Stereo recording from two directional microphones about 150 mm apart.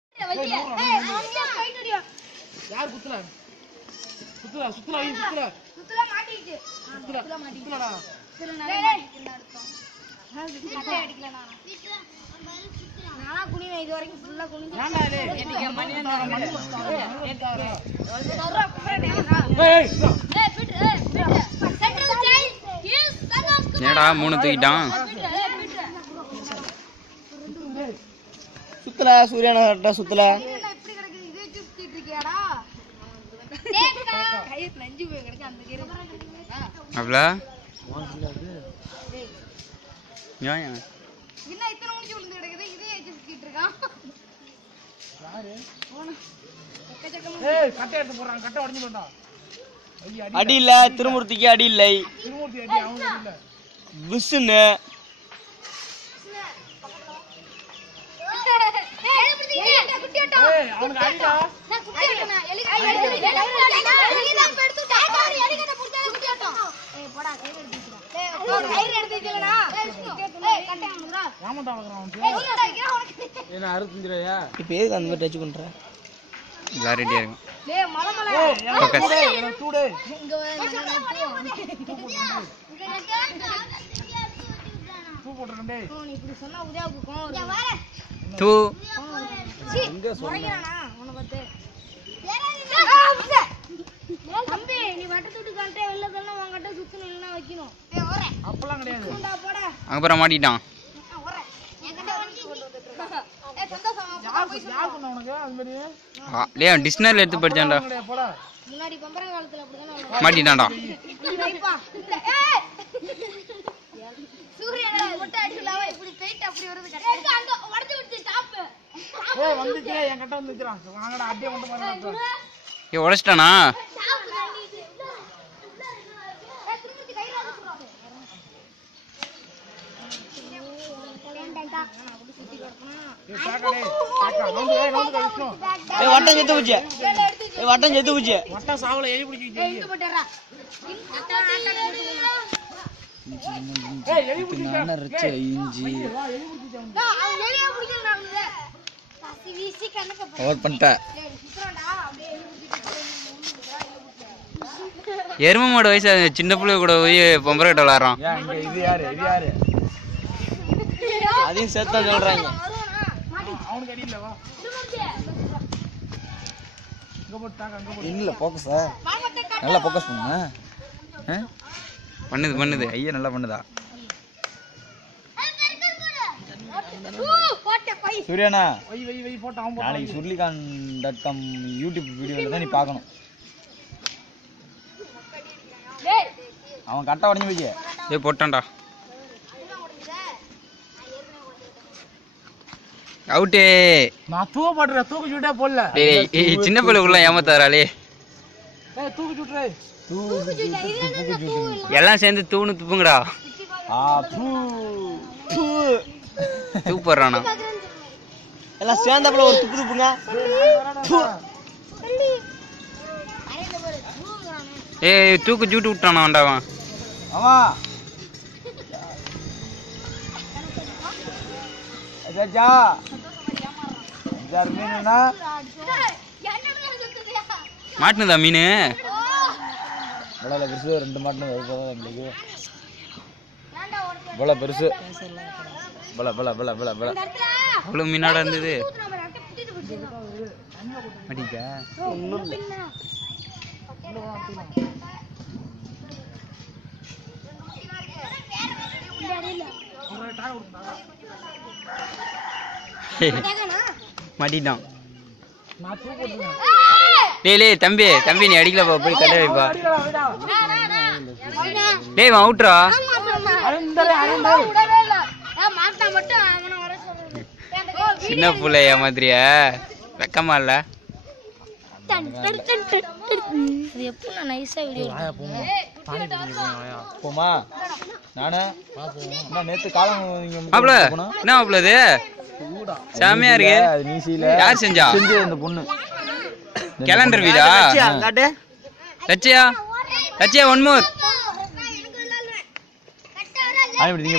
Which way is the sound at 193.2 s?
Centre (ahead or behind).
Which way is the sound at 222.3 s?
45° left (ahead or behind).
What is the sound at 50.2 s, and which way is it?
A man's voice, 45° right (ahead or behind).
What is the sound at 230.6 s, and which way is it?
Speech, 45° left (ahead or behind).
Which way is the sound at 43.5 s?
65° right (ahead or behind).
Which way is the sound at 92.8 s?
5° left (ahead or behind).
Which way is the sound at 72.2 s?
5° right (ahead or behind).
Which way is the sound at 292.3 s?
75° right (ahead or behind).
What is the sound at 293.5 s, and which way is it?
Children playing, 65° right (ahead or behind).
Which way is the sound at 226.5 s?
40° right (ahead or behind).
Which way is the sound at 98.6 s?
40° right (ahead or behind).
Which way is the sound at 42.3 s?
75° right (ahead or behind).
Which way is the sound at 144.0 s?
65° right (ahead or behind).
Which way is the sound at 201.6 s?
15° right (ahead or behind).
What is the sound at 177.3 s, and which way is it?
A child's voice, 30° right (ahead or behind).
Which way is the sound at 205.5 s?
75° right (ahead or behind).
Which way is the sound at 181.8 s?
50° left (ahead or behind).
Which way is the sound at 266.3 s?
65° right (ahead or behind).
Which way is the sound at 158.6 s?
30° right (ahead or behind).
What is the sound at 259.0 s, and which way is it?
Speech, 15° left (ahead or behind).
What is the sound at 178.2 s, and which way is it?
Speech, 50° left (ahead or behind).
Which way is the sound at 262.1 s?
10° right (ahead or behind).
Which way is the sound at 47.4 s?
60° right (ahead or behind).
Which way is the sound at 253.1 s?
5° left (ahead or behind).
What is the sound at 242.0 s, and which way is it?
Speech, 35° right (ahead or behind).